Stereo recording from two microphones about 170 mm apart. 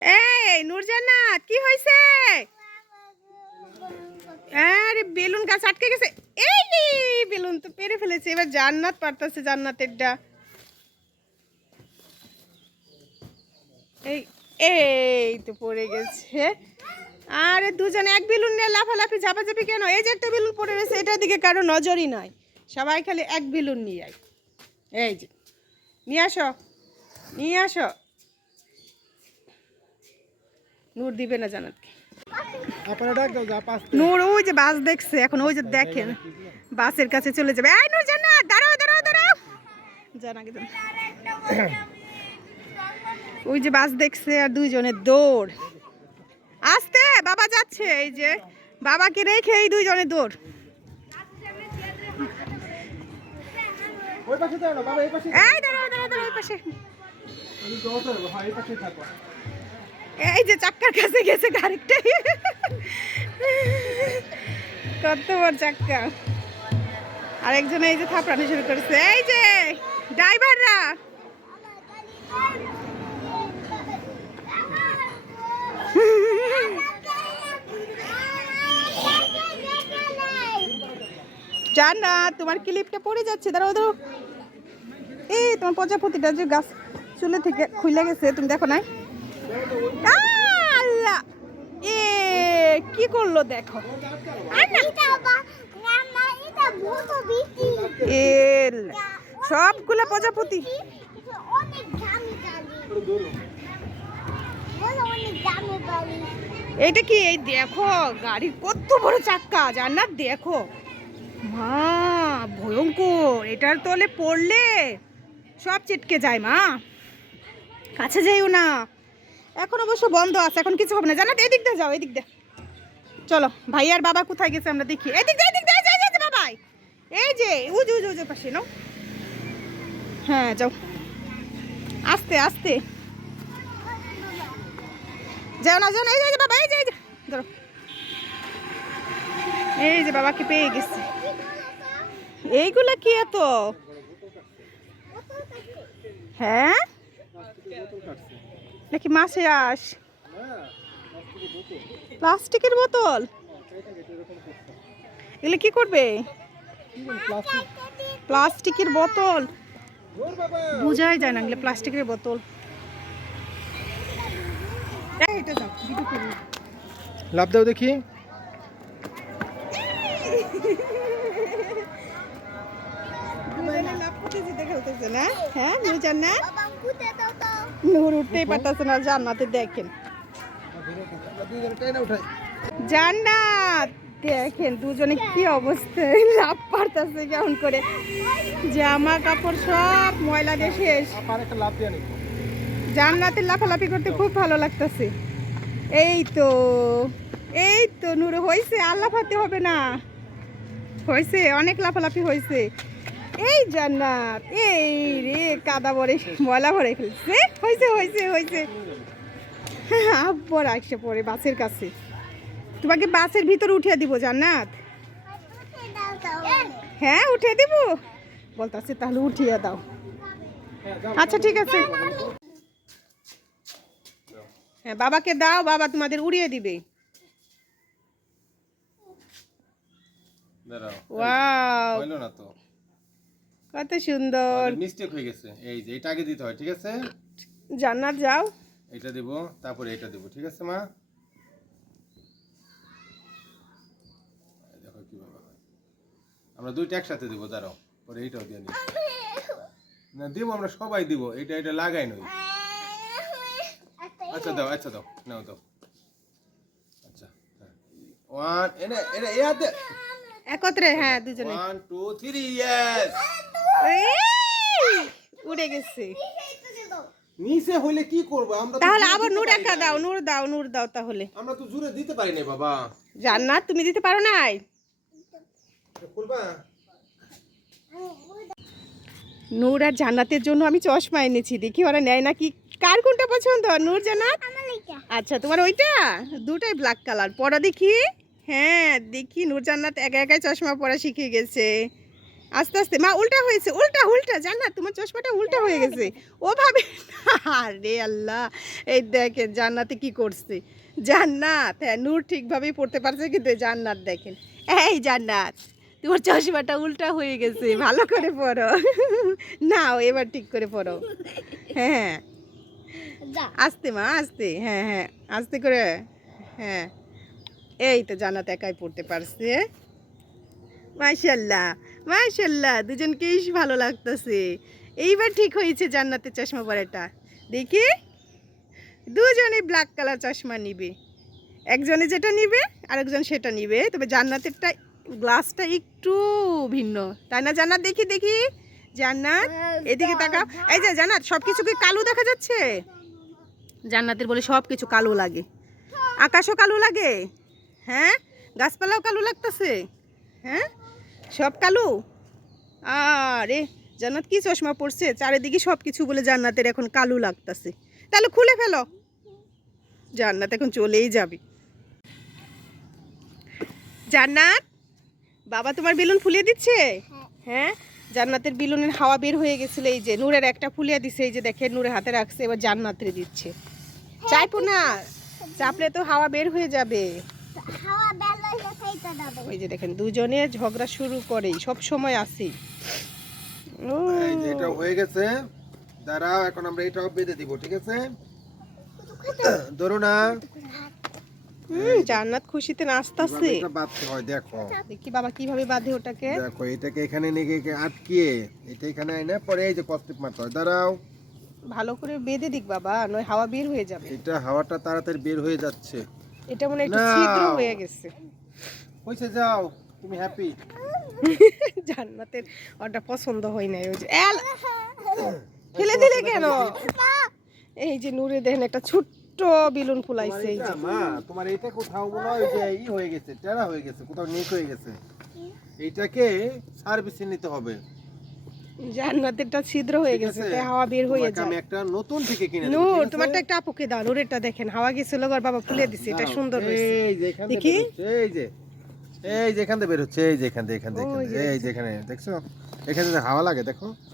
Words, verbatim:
এই নূরজান্নাত কি হয়েছে? আরে বেলুন গাছ আটকে গেছে। এই বেলুন তো পেরে ফেলেছে। এবার জান্নাত পারতেছে জান্নাতেরটা। এই এই তো পড়ে গেছে। আরে দুজনে এক বেলুন নিয়ে লাফালাফি ঝাপাঝাপি কেন? এই যে একটা বেলুন পড়ে রয়েছে, এটার দিকে কারো নজরই নাই। সবাই খালি এক বেলুন নিয়ে আয়। এই যে নিয়ে আসো নিয়ে আসো। নূর দিবে না জান্নাতকে। নূর ওই যে বাস দেখছে এখন, ওই যে দেখেন বাসের কাছে চলে যাবে। এই নূর জান্নাত দাঁড়াও দাঁড়াও দাঁড়াও জানাকে দাও। ওই যে বাস দেখছে আর দুইজনের দৌড়। আস্তে বাবা যাচ্ছে। এই যে বাবাকে রেখে এই দুইজনের দৌড়। এই দাঁড়াও দাঁড়াও দাঁড়াও ওই পাশে। এই যে চাক্কার কাছে গেছে গাড়িটা। কত বড় চাক্কা। আরেকজন এই যে থাপড়ানো শুরু করেছে। এই যে ড্রাইভাররা জান্নাত তোমার ক্লিপটা পড়ে যাচ্ছে। দাঁড়াও দাঁড়াও। এই তোমার প্রজাপতিটা যে গাছ চুলে থেকে খুলে গেছে, তুমি দেখো নাই? আল্লাহ এ কি করলো দেখো। সবগুলা প্রজাপতি এইটা কি? এই দেখো গাড়ির কত বড় চাক্কা জান্নাত। দেখো মা ভয়ঙ্কর। এটার তলে পড়লে সব চিটকে যায়। মা কাছে যাইও না। এখন অবশ্য বন্ধ আছে, এখন কিছু হবে না। জান্নাত এদিক দিয়ে যাও, এদিক দিয়ে চলো। ভাই আর বাবা কোথায় গেছে আমরা দেখি। এদিক দিয়ে এদিক দিয়ে যাই যাই বাবাই। এই যে উজু উজু উজু পাশে নাও। হ্যাঁ যাও আস্তে আস্তে যাও না যাও না। এই যে বাবা এই যে এই যে ধরো। এই যে বাবাকে পেয়ে গেছে। এইগুলা কি এত? হ্যাঁ নাকি মাছে আস? প্লাস্টিকের বোতল এগুলো কি করবে? প্লাস্টিকের বোতল বোঝাই যায় না। এগুলো প্লাস্টিকের বোতল। লাভ দাও দেখি। হ্যাঁ নূর উঠতেই পারতেছে না। জান্নাতে দেখেন জান্নাত দেখেন দুজনে কি অবস্থায় লাভ পারতেছে কেমন করে। জামা কাপড় সব ময়লা দিয়ে শেষ। জান্নাতের লাফালাফি করতে খুব ভালো লাগতেছে। এই তো এই তো নূর হয়েছে। আর লাফাতে হবে না, হয়েছে অনেক লাফালাফি হয়েছে। এই জান্নাত এই রে কাদা ভরে ময়লা ভরে ফেলছে। হয়েছে হয়েছে হয়েছে। আব্বর আসছে পরে বাসের কাছে। তোমাকে বাসের ভিতর উঠিয়ে দিব জান্নাত। হ্যাঁ উঠিয়ে দিব বলতেছে, তাহলে উঠিয়ে দাও। আচ্ছা ঠিক আছে। হ্যাঁ বাবাকে দাও, বাবা তোমাদের উড়িয়ে দিবে। ওয়াও হলো না তো, কত সুন্দর। মিস্টেক হয়ে গেছে, এই যে এটা আগে দিতে হয়, ঠিক আছে? জান্নাত যাও, এটা দেব, তারপরে এটা দেব, ঠিক আছে মা? দেখো কিভাবে হয়, আমরা দুইটা একসাথে দেব, দাঁড়াও, পরে এইটাও দিয়ে নিই না, দেব আমরা সবাই দিব, এটা এটা লাগাই নই। আচ্ছা দাও, আচ্ছা দাও, নাও দাও, আচ্ছা ওয়ান এনে এনে ইয়াতে একত্রে, হ্যাঁ দুজনে ওয়ান টু থ্রি ইয়েস, উড়ে গেছে নিচে। হইলে কি করব আমরা? তাহলে আবার নূর একটা দাও, নূর দাও, নূর দাও। তাহলে আমরা তো জোরে দিতে পারি না বাবা। জান্নাত তুমি দিতে পারো নাই? খুলবা? নূর আর জান্নাতের জন্য আমি চশমা এনেছি, দেখি ওরা নেয় নাকি। কার কোনটা পছন্দ? নূর জান্নাত? আচ্ছা তোমার ওইটা, দুটাই ব্ল্যাক কালার। পড়া দেখি, হ্যাঁ দেখি নূর জান্নাত একা একাই চশমা পরা শিখে গেছে আস্তে আস্তে। মা উল্টা হয়েছে, উল্টা উল্টা জান্নাত তোমার চশমাটা উল্টা হয়ে গেছে। ও ভাবে আরে আল্লাহ, এই দেখেন জান্নাতে কি করছে। জান্নাত হ্যাঁ নূর ঠিকভাবেই পড়তে পারছে, কিন্তু জান্নাত দেখেন, এই জান্নাত তোমার চশমাটা উল্টা হয়ে গেছে, ভালো করে পড়ো। নাও এবার ঠিক করে পড়ো, হ্যাঁ আস্তে মা আস্তে, হ্যাঁ হ্যাঁ আস্তে করে, হ্যাঁ এই তো জান্নাত একাই পড়তে পারছে। মাশাআল্লাহ মাশাআল্লাহ, দুজনকেই ভালো লাগতেছে। এইবার ঠিক হয়েছে জান্নাতের চশমা পরাটা। দেখি দুজনে ব্ল্যাক কালার চশমা নিবে, একজনে যেটা নিবে আরেকজন সেটা নিবে। তবে জান্নাতেরটা গ্লাসটা একটু ভিন্ন, তাই না জান্নাত? দেখি দেখি জান্নাত এদিকে তাকা। এই যে জান্নাত সব কিছু কি কালো দেখা যাচ্ছে? জান্নাতের বলে সব কিছু কালো লাগে, আকাশও কালো লাগে, হ্যাঁ গাছপালাও কালো লাগতেছে, হ্যাঁ সব কালো। আরে জান্নাত কি চশমা পড়ছে, চারিদিকে সব কিছু বলে জান্নাতের এখন কালো লাগতেছে। তাহলে খুলে ফেলো, জান্নাত এখন চলেই যাবে। জান্নাত বাবা তোমার বেলুন ফুলিয়ে দিচ্ছে, হ্যাঁ জান্নাতের বেলুনের হাওয়া বের হয়ে গেছিল, এই যে নূরের একটা ফুলিয়ে দিচ্ছে, এই যে দেখেন নূরে হাতে রাখছে, এবার জান্নাতের দিচ্ছে। চাইপো না, চাপলে তো হাওয়া বের হয়ে যাবে। ওই যে দেখেন দুজনে ঝগড়া শুরু করে, সব সময় আসি। এই যে এটা হয়ে গেছে, দাঁড়াও এখন আমরা এটাও বেঁধে দিব, ঠিক আছে? ধরো না। হুম জান্নাত খুশিতে নাচতাছে। এটা বাঁধতে হয়, দেখো দেখি বাবা কিভাবে বাঁধে ওটাকে। দেখো এটাকে এখানে নিয়ে আটকিয়ে এটা এখানে আইনা পরে এই যে কস্টিপ মারতে হয়। দাঁড়াও ভালো করে বেঁধে দিক বাবা, নয় হাওয়া বের হয়ে যাবে। এটা হাওয়াটা তাড়াতাড়ি বের হয়ে যাচ্ছে, এটা মনে একটু ছিদ্র হয়ে গেছে। কইছে যাও তুমি হ্যাপি? জান্নাতের ওটা পছন্দ হয় না, ওই যে ফেলে দিলে কেন? এই যে নূরে দেখেন একটা ছোট্ট বেলুন ফুলাইছে। এই যে মা তোমার এটা কোথাও মনে হয় যে ই হয়ে গেছে, টেরা হয়ে গেছে, কোথাও নিক হয়ে গেছে, এইটাকে সার্ভিসে নিতে হবে। জান্নাতেরটা ছিদ্র হয়ে গেছে, তাই হাওয়া বের হয়ে যায়। আমি একটা নতুন থেকে কিনে দেব। নূর তোমারটা একটা আপুকে দাও, নূরেরটা দেখেন হাওয়া গেছিল আর বাবা ফুলে দিছে, এটা সুন্দর হইছে। এই যে এখানে দেখি, এই যে এই যে এখান থেকে বের হচ্ছে, এই যে এখান থেকে এখান থেকে এই যে এখানে দেখছো, এখানে হাওয়া লাগে দেখো।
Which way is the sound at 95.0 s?
25° left (ahead or behind).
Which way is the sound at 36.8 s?
10° left (ahead or behind).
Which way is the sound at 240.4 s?
10° left (ahead or behind).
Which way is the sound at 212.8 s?
15° left (ahead or behind).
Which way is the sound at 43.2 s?
5° left (ahead or behind).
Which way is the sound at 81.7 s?
5° left (ahead or behind).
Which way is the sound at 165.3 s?
60° right (ahead or behind).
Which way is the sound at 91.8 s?
5° left (ahead or behind).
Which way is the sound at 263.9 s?
5° left (ahead or behind).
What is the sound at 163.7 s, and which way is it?
Vehicle, 80° left.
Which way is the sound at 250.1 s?
5° left (ahead or behind).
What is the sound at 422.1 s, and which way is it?
Speech, centre (ahead or behind).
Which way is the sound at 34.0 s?
15° left (ahead or behind).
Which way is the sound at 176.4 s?
50° left (ahead or behind).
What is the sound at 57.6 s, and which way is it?
Speech, 85° left.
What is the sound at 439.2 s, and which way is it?
Speech, centre (ahead or behind).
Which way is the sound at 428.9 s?
5° left (ahead or behind).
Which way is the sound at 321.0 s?
10° left (ahead or behind).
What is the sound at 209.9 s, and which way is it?
Speech, 20° left (ahead or behind).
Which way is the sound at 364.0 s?
5° left (ahead or behind).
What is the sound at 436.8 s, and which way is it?
Speech, 40° left (ahead or behind).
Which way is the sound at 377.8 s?
30° left (ahead or behind).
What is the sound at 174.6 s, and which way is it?
Speech, 60° right (ahead or behind).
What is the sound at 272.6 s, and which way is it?
Speech, 15° right (ahead or behind).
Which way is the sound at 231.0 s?
5° left (ahead or behind).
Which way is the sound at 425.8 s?
10° right (ahead or behind).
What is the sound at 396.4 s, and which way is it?
Speech, 10° right (ahead or behind).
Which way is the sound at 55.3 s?
15° left (ahead or behind).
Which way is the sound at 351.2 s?
5° left (ahead or behind).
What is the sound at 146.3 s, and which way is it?
Speech, 15° left (ahead or behind).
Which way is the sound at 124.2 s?
10° left (ahead or behind).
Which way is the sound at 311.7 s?
5° right (ahead or behind).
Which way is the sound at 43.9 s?
20° left (ahead or behind).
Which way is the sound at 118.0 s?
10° left (ahead or behind).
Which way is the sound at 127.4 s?
Centre (ahead or behind).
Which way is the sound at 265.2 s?
Centre (ahead or behind).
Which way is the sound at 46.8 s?
15° left (ahead or behind).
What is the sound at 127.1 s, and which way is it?
Speech, 10° left (ahead or behind).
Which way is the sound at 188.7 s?
Centre (ahead or behind).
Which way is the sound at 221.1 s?
Centre (ahead or behind).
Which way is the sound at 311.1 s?
60° left (ahead or behind).